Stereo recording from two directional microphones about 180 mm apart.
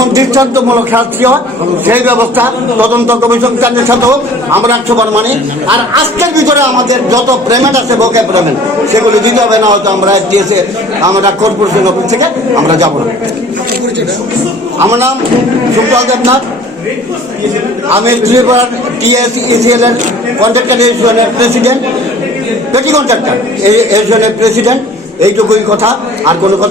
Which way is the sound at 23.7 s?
20° right (ahead or behind).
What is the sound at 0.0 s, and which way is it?
A man's voice, 20° right (ahead or behind).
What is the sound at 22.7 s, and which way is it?
A man's voice, 35° right (ahead or behind).